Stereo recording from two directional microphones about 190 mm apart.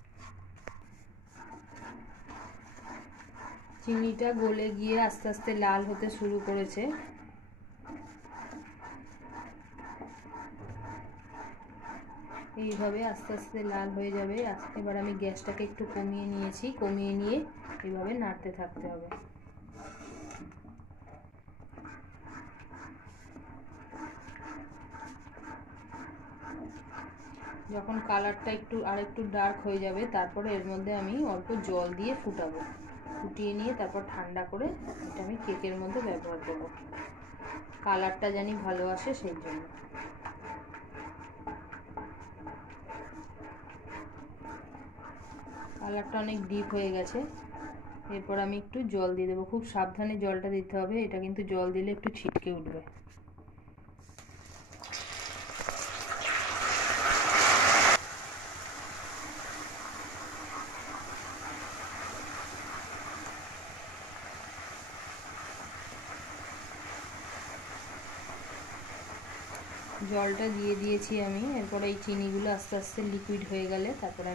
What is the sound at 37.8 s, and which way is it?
A woman's voice, 45° left (ahead or behind).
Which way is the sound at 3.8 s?
55° left (ahead or behind).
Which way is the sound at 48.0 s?
45° left (ahead or behind).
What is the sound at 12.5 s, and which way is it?
A woman's voice, 50° left (ahead or behind).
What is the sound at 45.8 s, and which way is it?
A woman's voice, 45° left (ahead or behind).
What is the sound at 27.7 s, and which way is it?
A woman's voice, 50° left (ahead or behind).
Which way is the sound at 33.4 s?
45° left (ahead or behind).